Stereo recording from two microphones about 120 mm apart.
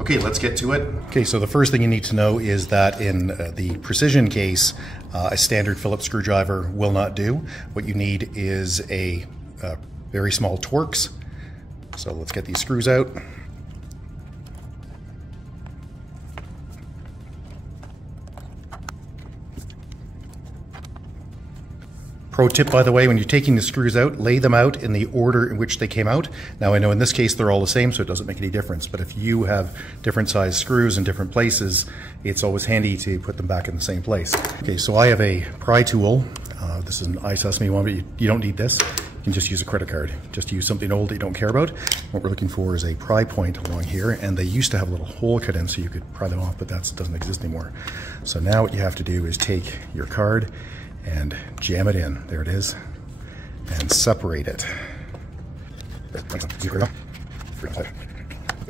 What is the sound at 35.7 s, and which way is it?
Speech, 30° right (ahead or behind).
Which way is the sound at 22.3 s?
20° right (ahead or behind).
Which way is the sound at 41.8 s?
35° right (ahead or behind).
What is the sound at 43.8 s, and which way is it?
Speech, 5° right (ahead or behind).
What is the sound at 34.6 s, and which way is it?
Speech, 35° right (ahead or behind).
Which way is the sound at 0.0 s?
5° right (ahead or behind).